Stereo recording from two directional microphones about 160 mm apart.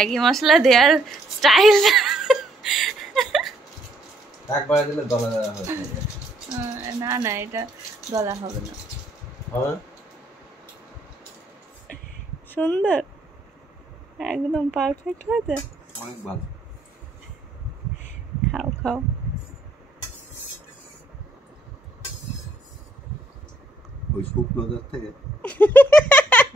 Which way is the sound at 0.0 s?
Centre (ahead or behind).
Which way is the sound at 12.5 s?
10° left (ahead or behind).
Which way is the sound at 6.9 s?
25° right (ahead or behind).